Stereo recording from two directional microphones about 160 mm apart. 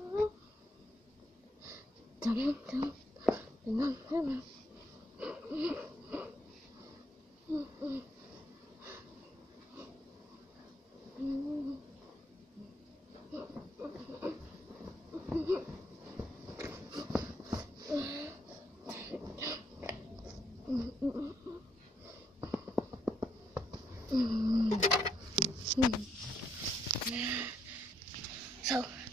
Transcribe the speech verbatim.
So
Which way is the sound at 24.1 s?
25° right (ahead or behind).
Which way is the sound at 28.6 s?
5° right (ahead or behind).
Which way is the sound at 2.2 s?
5° right (ahead or behind).